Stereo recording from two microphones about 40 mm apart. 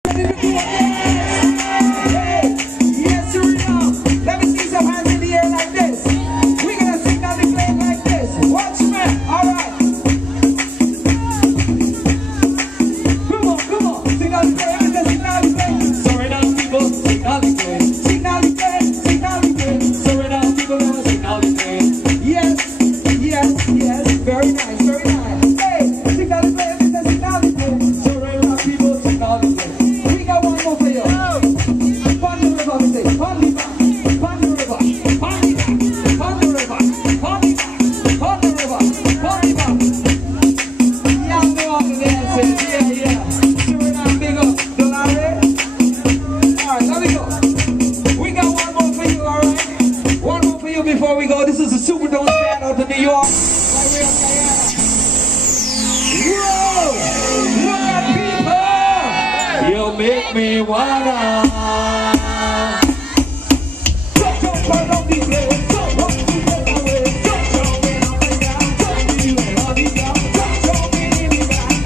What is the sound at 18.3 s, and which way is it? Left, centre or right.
Music, centre.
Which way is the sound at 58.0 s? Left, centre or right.
Right.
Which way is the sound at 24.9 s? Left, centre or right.
Left.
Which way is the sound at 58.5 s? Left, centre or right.
Centre.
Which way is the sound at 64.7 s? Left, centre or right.
Left.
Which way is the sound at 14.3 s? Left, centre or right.
Left.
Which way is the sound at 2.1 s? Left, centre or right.
Left.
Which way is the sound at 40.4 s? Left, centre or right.
Centre.